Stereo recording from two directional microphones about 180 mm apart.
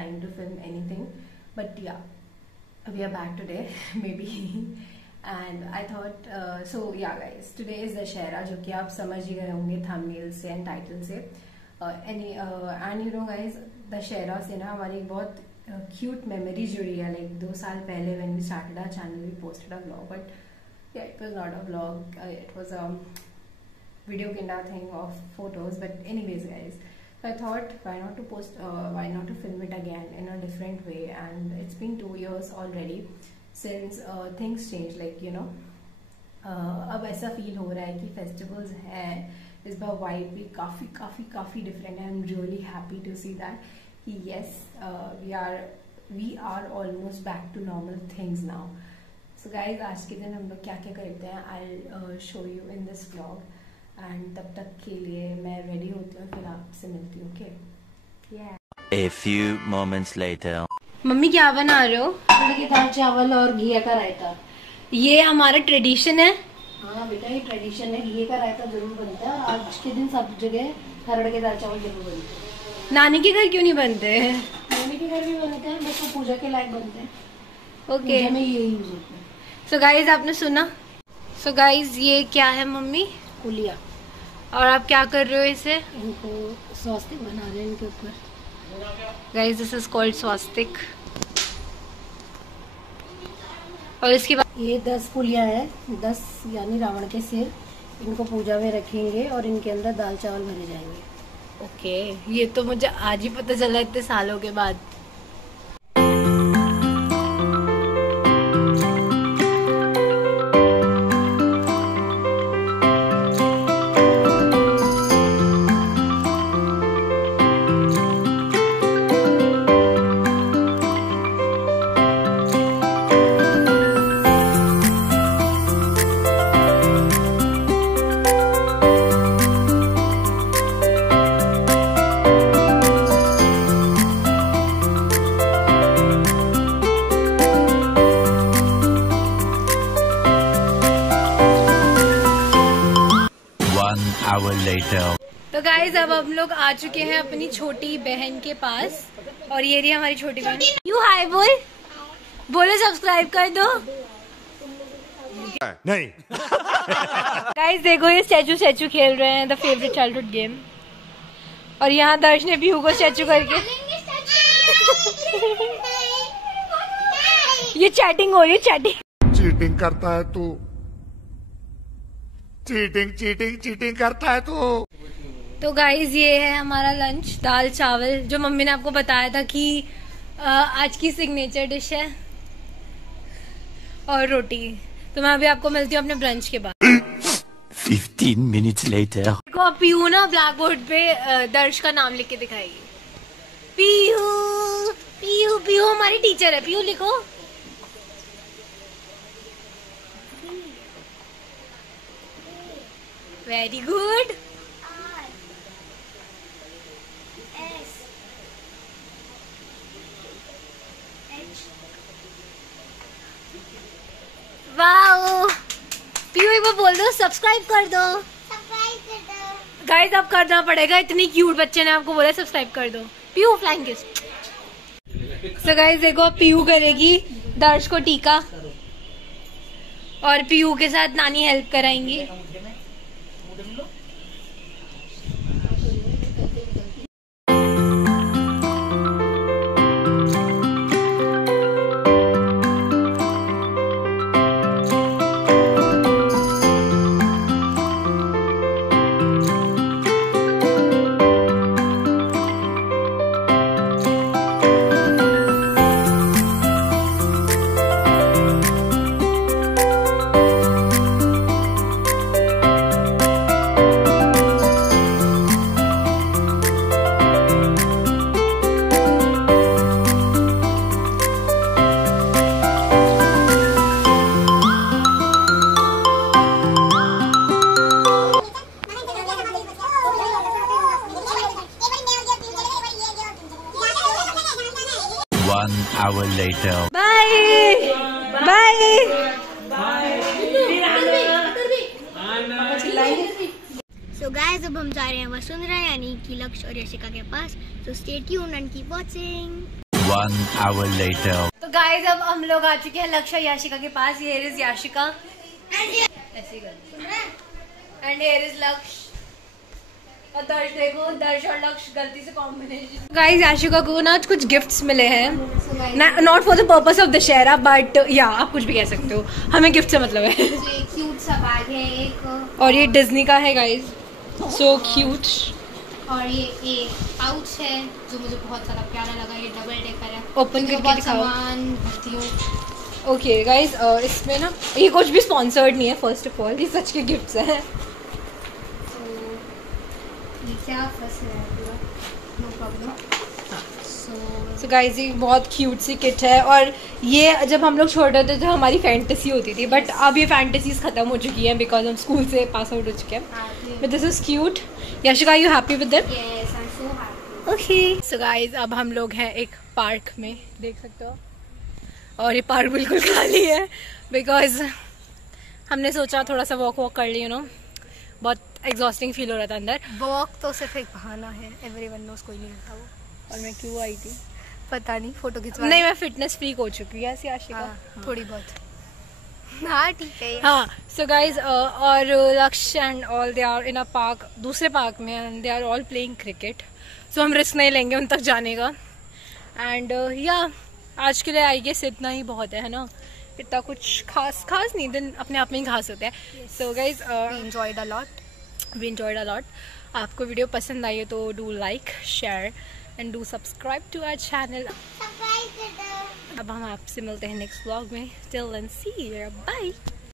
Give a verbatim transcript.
time to film anything, but yeah, we are back today maybe. And I thought uh, so yeah guys, today is Dussehra, जो कि आप समझ ही गए होंगे thumbnail से and title से. Any and you know guys, Dussehra से ना हमारी एक बहुत क्यूट मेमोरी जुड़ी है. लाइक दो साल पहले when we started our channel we posted a vlog, but yeah, it was not a vlog, uh, it was a video kinda thing of photos. But anyways guys, so I thought why not to post uh, why not to film it again in a different way. And it's been two years already since uh, things changed, like you know uh, अब ऐसा feel हो रहा है कि festivals हैं, इस बार vibe भी काफ़ी काफ़ी काफ़ी डिफरेंट है. I am really happy to see that कि yes we are we are almost back to normal things now. So guys, आज के दिन हम लोग क्या क्या करते हैं I show you in this vlog. And तब तक के लिए मैं रेडी होती हूँ, फिर आपसे मिलती हूँ. Okay. A few moments later. Mummy क्या बना रहे हो? की दाल चावल और घी का रायता. ये हमारा ट्रेडिशन है. हाँ बेटा, ये ट्रेडिशन है. घी का रायता जरूर बनता है. आज के दिन सब जगह हरड़ के दाल चावल जरूर बनते हैं. नानी के घर क्यों नहीं बनते? नानी के घर भी बनते हैं, बस वो पूजा के लायक बनते हैं. ओके, हमें ये यूज होता है. सो गाइज, आपने सुना? सो so गाइज, ये क्या है मम्मी? कुलिया. और आप क्या कर रहे हो इसे? इनको स्वास्तिक बना रहे हैं इनके ऊपर. गाइज, दिस इज कॉल्ड स्वास्तिक. और इसके बाद ये दस कुलिया है, दस यानी रावण के सिर. इनको पूजा में रखेंगे और इनके अंदर दाल चावल भरे जाएंगे. ओके, ये तो मुझे आज ही पता चला इतने सालों के बाद. तो गाइज, अब हम लोग आ चुके हैं अपनी छोटी बहन के पास. और ये रही हमारी छोटी बहन. यू हाय बोल, बोलो सब्सक्राइब कर दो. नहीं. गाइज देखो, ये स्टैचू स्टैचू खेल रहे हैं, द फेवरेट चाइल्डहुड गेम. और यहाँ दर्श ने भी को स्टैचू करके ये चैटिंग हो रही है. चैटिंग चीटिंग करता है तू. चीटिंग चीटिंग चीटिंग करता है तो. तो गाइज, ये है हमारा लंच, दाल चावल, जो मम्मी ने आपको बताया था कि आ, आज की सिग्नेचर डिश है, और रोटी. तो मैं अभी आपको मिलती हूँ अपने ब्रंच के बाद. Fifteen minutes later. को पीहू ना ब्लैक बोर्ड पे दर्श का नाम लिख के दिखाएगी. पीहू पीहू पीहू हमारी टीचर है. पीहू लिखो. Very good. S H. Wow, PU एक बार बोल दो सब्सक्राइब कर दो। सब्सक्राइब कर दो गाइस, अब करना पड़ेगा, इतनी क्यूट बच्चे ने आपको बोला सब्सक्राइब कर दो। PU flying kiss. So guys देखो, पीयू करेगी दर्श को टीका और पीयू के साथ नानी help कराएंगी। One hour later. Bye. Bye. So guys, अब हम जा रहे हैं वसुंधरा यानी कि लक्ष्य और यशिका के पास। So stay tuned and keep watching. One hour later. तो guys, अब हम लोग आ चुके हैं लक्ष्य और यशिका के पास। Here is Yashika. ऐसी कर। And here is लक्ष्य। और दर्श देखो, दर्श और लक्ष्य गलती से कॉम्बिनेशन। गाइस, यशिका को ना कुछ गिफ्ट्स मिले हैं, not for the purpose of Dussehra, but या आप कुछ भी कह सकते हो, हमें गिफ्ट से मतलब है। क्यूट सा बैग है एक, और ये डिज्नी का है गाइस, सो क्यूट। और ये एक पाउच है जो मुझे बहुत ज्यादा प्यारा लगा, ये डबल डेकर है। ओपन करके दिखाओ। सामान भरती हूँ। ओके गाइस, इसमें ना ये कुछ भी स्पॉन्सर्ड नहीं है, फर्स्ट ऑफ ऑल ये सच के गिफ्ट्स हैं। क्या फंस है पूरा, नो प्रॉब्लम। सो गाइस, ये बहुत क्यूट सी किट है, और ये जब हम लोग छोटे होते थे हमारी फैंटेसी होती थी, बट अब ये फैंटेसीज खत्म हो चुकी हैं बिकॉज हम स्कूल से पास आउट हो चुके हैं। But this is cute. Yashika, you happy with it? Yes, I am so happy. Okay so guys, अब हम लोग हैं एक पार्क में, देख सकते हो, और ये पार्क बिल्कुल खाली है बिकॉज हमने सोचा थोड़ा सा वॉक वॉक कर ली, यू नो, बहुत एग्जॉस्टिंग फील हो रहा था अंदर। वॉक तो सिर्फ एक बहाना है, एवरीवन नोस, कोई नहीं करता वो। और मैं क्यों आई थी पता नहीं, फोटो खिंचवा। नहीं, मैं फिटनेस फ्रीक हो चुकी है यशिका, हाँ, थोड़ी बहुत। हाँ ठीक है। हाँ सो गाइज, और लक्ष्य and all they are in a park, दूसरे पार्क में, and they are all playing cricket. सो हम रिस्क नहीं लेंगे उन तक जाने का। एंड या uh, yeah, आज के लिए आई गेस इतना ही बहुत है, है ना, इतना कुछ खास खास नहीं, दिन अपने आप में ही खास होते हैं। So guys, we enjoyed a lot we enjoyed a lot आपको वीडियो पसंद आई है तो do like, share and do subscribe to our channel. अब हम आपसे मिलते हैं नेक्स्ट व्लॉग में। Till then C you, bye.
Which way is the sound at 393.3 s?
Centre (ahead or behind).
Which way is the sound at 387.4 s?
Centre (ahead or behind).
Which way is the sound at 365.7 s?
Centre (ahead or behind).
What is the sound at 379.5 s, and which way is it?
Speech, 15° left (ahead or behind).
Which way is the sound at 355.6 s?
25° left (ahead or behind).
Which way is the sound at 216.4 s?
20° left (ahead or behind).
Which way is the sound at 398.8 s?
5° right (ahead or behind).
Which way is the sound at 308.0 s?
45° right (ahead or behind).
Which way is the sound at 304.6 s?
Centre (ahead or behind).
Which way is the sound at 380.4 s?
10° right (ahead or behind).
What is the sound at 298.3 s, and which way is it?
A woman's voice, 5° left (ahead or behind).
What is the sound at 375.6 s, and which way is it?
A woman's voice, 5° right (ahead or behind).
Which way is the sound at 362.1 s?
Centre (ahead or behind).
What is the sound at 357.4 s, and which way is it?
A woman's voice, 10° left (ahead or behind).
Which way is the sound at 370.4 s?
10° right (ahead or behind).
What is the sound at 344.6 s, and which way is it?
A woman's voice, centre (ahead or behind).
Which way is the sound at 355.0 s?
5° left (ahead or behind).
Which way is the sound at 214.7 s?
Centre (ahead or behind).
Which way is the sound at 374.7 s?
10° left (ahead or behind).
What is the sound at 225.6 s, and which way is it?
Speech, 15° left (ahead or behind).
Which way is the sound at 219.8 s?
10° left (ahead or behind).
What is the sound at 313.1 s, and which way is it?
A woman's voice, centre (ahead or behind).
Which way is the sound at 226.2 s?
35° left (ahead or behind).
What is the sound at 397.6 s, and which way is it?
Speech, 15° left (ahead or behind).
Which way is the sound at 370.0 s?
10° left (ahead or behind).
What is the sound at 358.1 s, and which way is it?
A woman's voice, 10° right (ahead or behind).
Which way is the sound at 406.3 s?
10° right (ahead or behind).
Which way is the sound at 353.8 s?
10° right (ahead or behind).